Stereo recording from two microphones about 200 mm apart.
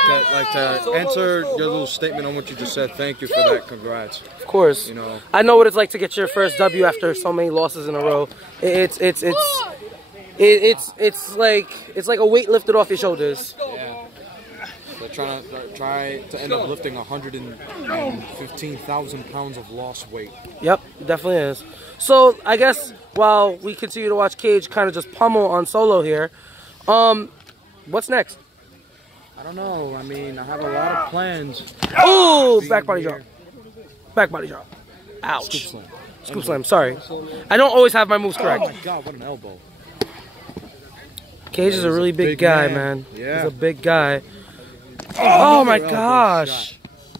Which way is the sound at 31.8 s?
Centre (ahead or behind).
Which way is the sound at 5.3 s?
5° right (ahead or behind).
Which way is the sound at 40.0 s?
20° right (ahead or behind).